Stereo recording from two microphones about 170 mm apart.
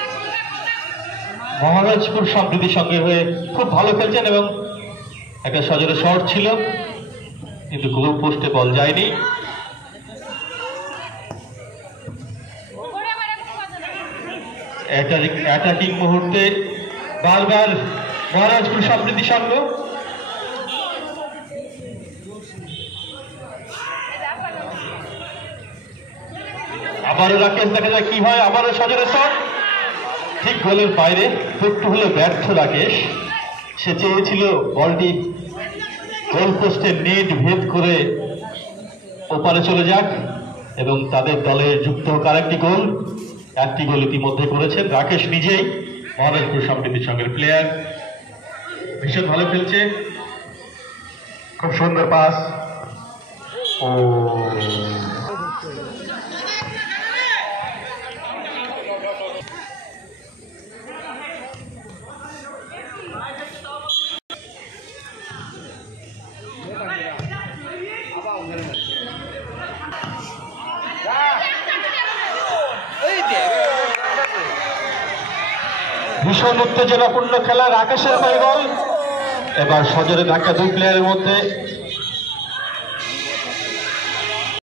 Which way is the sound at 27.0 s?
60° left (ahead or behind).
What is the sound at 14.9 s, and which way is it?
A man's voice, 65° left (ahead or behind).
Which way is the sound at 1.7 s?
65° left (ahead or behind).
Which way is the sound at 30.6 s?
55° left (ahead or behind).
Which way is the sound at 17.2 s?
90° left.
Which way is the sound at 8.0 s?
45° left (ahead or behind).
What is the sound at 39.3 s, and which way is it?
A man's voice, 45° left (ahead or behind).